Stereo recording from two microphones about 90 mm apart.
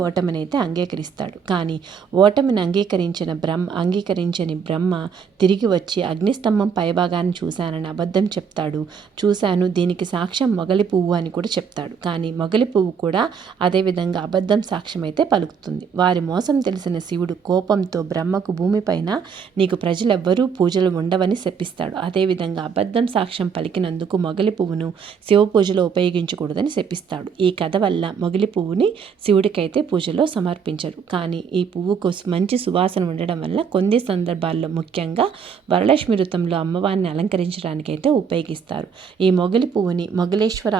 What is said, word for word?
ఓటమినైతే అంగీకరిస్తాడు. కానీ ఓటమిని అంగీకరించిన బ్రహ్మ అంగీకరించని బ్రహ్మ తిరిగి వచ్చి అగ్నిస్తంభం పైభాగాన్ని చూశానని అబద్ధం చెప్తాడు. చూశాను, దీనికి సాక్ష్యం మొగలి పువ్వు అని కూడా చెప్తాడు. కానీ మొగలి పువ్వు కూడా అదేవిధంగా అబద్ధం సాక్ష్యం అయితే పలుకుతుంది. వారి మోసం తెలిసిన శివుడు కోపంతో బ్రహ్మకు భూమిపైన నీకు ప్రజలెవ్వరూ పూజలు ఉండవని శపిస్తాడు. అదేవిధంగా అబద్ధం సాక్ష్యం పలికినందుకు మొగలి పువ్వును శివ పూజలో ఉపయోగించకూడదని శపిస్తాడు. ఈ కథ వల్ల మొగలి పువ్వుని శివుడికైతే పూజలో సమర్పించరు. కానీ ఈ పువ్వుకు మంచి సువాసన ఉండడం వల్ల కొన్ని సందర్భాల్లో ముఖ్యంగా వరలక్ష్మి వ్రతంలో అమ్మవారిని అలంకరించడానికైతే ఉపయోగిస్తారు. ఈ మొగలి పువ్వుని మొగలేశ్వర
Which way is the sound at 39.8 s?
50° right (ahead or behind).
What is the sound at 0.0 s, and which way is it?
Speech, 45° right (ahead or behind).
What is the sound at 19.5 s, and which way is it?
Speech, 70° right (ahead or behind).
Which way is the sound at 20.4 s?
50° right (ahead or behind).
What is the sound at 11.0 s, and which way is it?
Speech, 55° right (ahead or behind).